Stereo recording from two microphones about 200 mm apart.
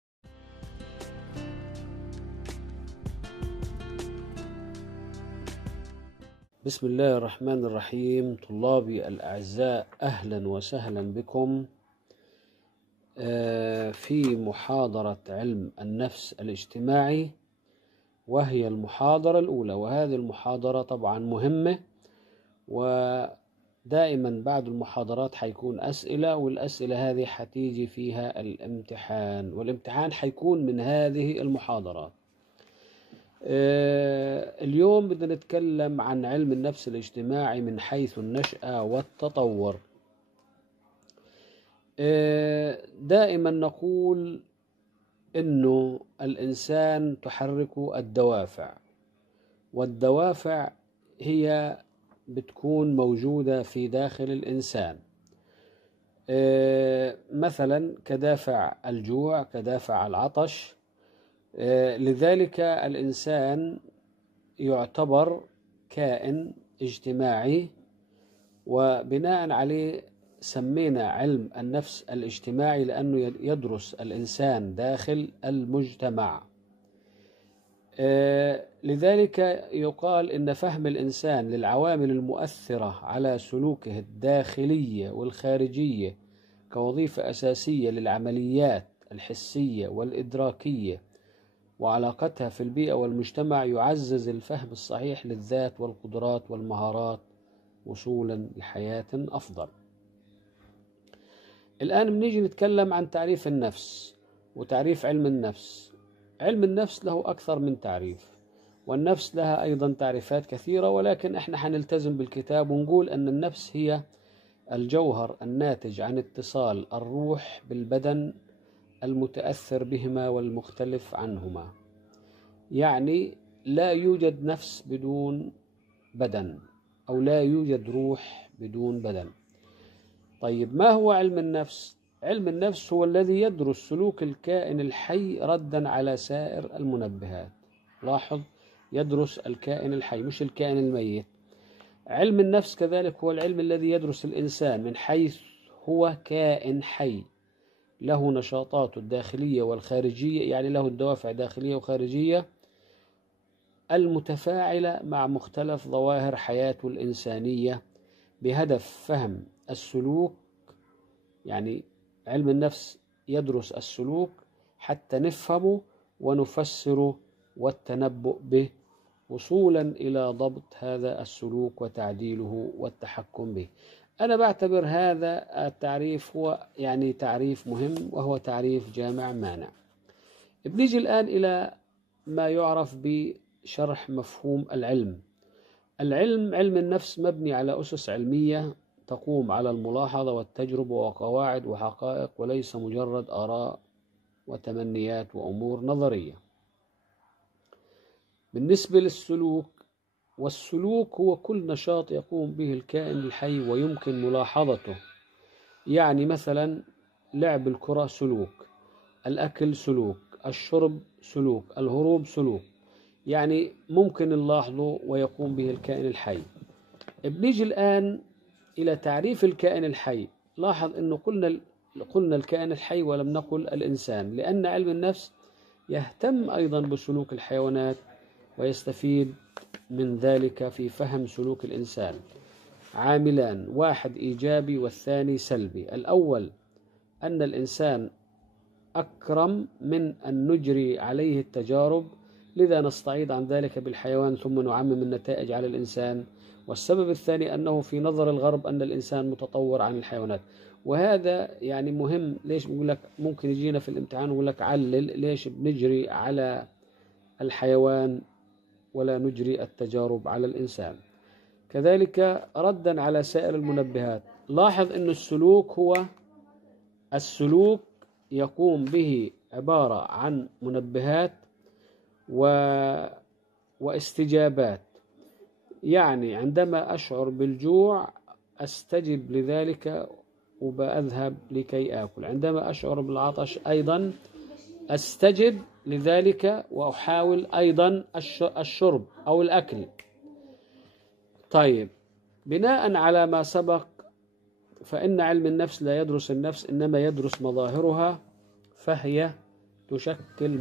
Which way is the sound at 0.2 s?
Centre (ahead or behind).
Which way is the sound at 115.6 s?
30° right (ahead or behind).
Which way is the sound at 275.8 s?
30° right (ahead or behind).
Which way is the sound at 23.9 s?
30° right (ahead or behind).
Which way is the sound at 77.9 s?
30° right (ahead or behind).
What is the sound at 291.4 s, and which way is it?
A man's voice, 30° right (ahead or behind).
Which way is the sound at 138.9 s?
30° right (ahead or behind).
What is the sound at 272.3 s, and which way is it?
Speech, 35° right (ahead or behind).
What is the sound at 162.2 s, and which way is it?
Speech, 30° right (ahead or behind).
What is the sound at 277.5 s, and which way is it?
Speech, 30° right (ahead or behind).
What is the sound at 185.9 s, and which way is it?
A man's voice, 30° right (ahead or behind).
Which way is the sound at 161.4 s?
30° right (ahead or behind).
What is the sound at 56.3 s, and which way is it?
Speech, 30° right (ahead or behind).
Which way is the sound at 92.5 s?
30° right (ahead or behind).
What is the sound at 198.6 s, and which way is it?
A man's voice, 30° right (ahead or behind).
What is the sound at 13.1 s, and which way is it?
Speech, 30° right (ahead or behind).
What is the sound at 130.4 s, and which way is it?
A man's voice, 30° right (ahead or behind).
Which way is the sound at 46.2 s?
30° right (ahead or behind).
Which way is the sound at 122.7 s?
30° right (ahead or behind).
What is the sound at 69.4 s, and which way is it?
Speech, 30° right (ahead or behind).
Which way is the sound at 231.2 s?
30° right (ahead or behind).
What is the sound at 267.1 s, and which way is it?
Speech, 30° right (ahead or behind).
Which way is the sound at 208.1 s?
30° right (ahead or behind).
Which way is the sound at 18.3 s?
30° right (ahead or behind).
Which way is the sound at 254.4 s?
35° right (ahead or behind).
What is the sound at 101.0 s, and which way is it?
Speech, 30° right (ahead or behind).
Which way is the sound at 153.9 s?
30° right (ahead or behind).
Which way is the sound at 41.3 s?
30° right (ahead or behind).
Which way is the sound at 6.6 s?
30° right (ahead or behind).